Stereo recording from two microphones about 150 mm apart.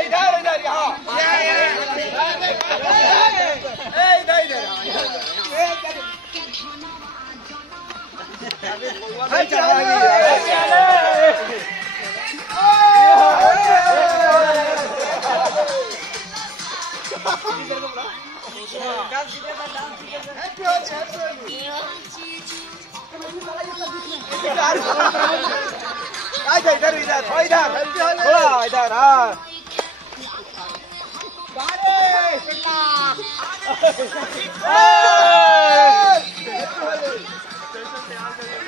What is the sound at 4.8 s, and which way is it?
Chatter, 80° right.